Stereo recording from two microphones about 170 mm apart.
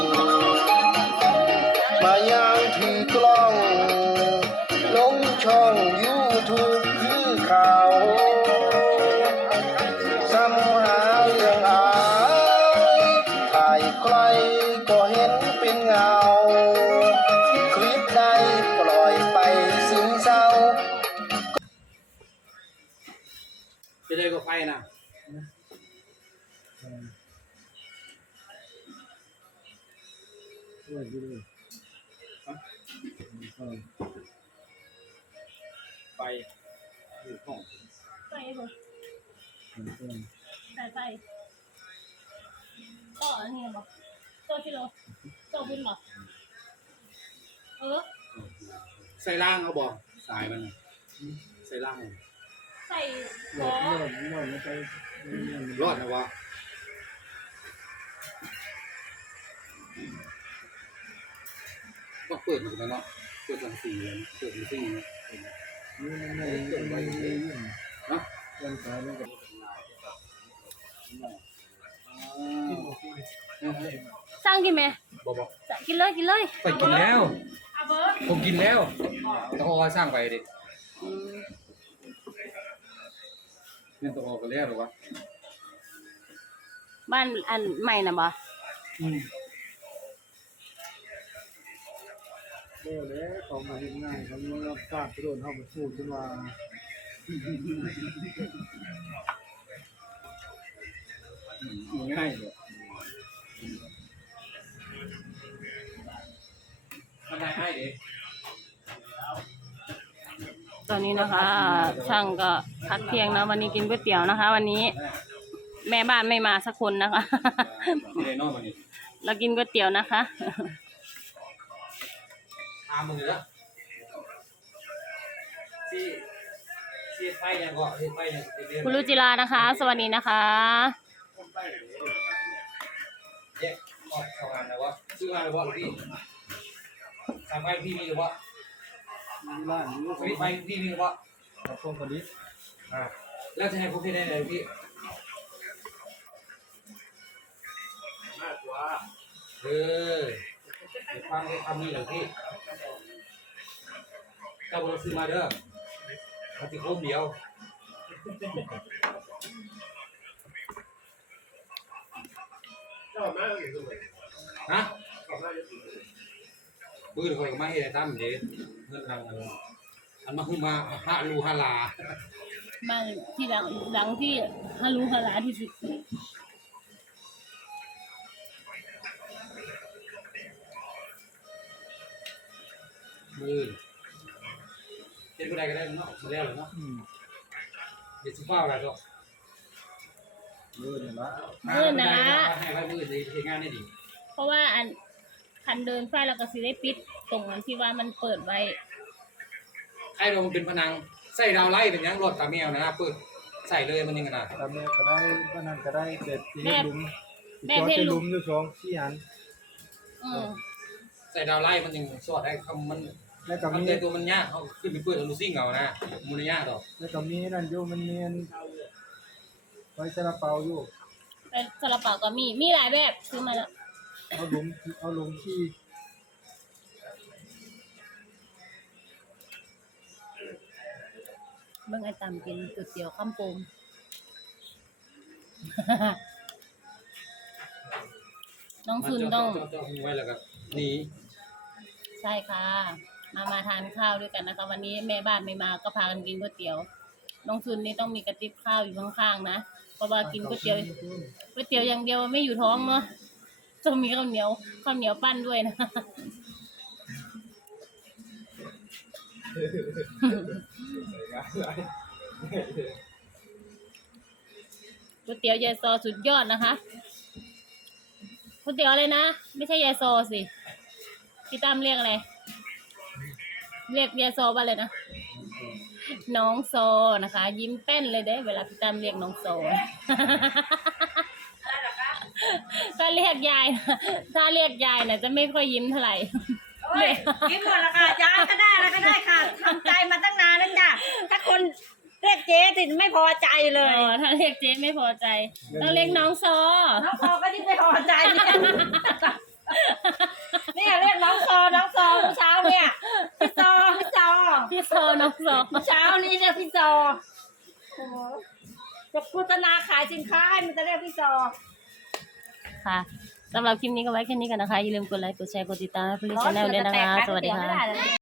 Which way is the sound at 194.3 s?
50° right (ahead or behind).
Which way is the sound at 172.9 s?
35° right (ahead or behind).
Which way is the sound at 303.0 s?
25° right (ahead or behind).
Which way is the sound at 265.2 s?
35° right (ahead or behind).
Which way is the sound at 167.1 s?
75° left (ahead or behind).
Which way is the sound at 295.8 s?
50° right (ahead or behind).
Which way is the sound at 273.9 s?
30° right (ahead or behind).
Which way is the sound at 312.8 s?
Centre (ahead or behind).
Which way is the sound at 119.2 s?
5° right (ahead or behind).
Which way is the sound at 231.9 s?
40° right (ahead or behind).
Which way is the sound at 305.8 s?
30° left (ahead or behind).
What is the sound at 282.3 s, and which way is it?
A child's voice, 30° right (ahead or behind).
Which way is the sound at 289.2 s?
80° left.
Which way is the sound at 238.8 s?
35° right (ahead or behind).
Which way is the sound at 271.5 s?
30° right (ahead or behind).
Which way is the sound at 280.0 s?
30° right (ahead or behind).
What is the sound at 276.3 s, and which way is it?
A child's voice, 30° right (ahead or behind).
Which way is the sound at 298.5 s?
40° right (ahead or behind).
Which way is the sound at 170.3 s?
90° left.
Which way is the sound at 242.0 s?
35° right (ahead or behind).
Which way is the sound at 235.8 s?
35° right (ahead or behind).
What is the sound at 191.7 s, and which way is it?
A woman's voice, 50° right (ahead or behind).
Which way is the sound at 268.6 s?
30° right (ahead or behind).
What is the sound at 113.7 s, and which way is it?
A woman's voice, 15° right (ahead or behind).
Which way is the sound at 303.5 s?
50° left (ahead or behind).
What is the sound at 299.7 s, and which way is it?
Laughter, 40° right (ahead or behind).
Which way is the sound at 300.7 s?
45° left (ahead or behind).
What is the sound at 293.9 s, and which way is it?
Speech, 50° right (ahead or behind).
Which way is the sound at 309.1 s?
30° left (ahead or behind).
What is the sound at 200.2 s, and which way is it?
Speech, 90° left.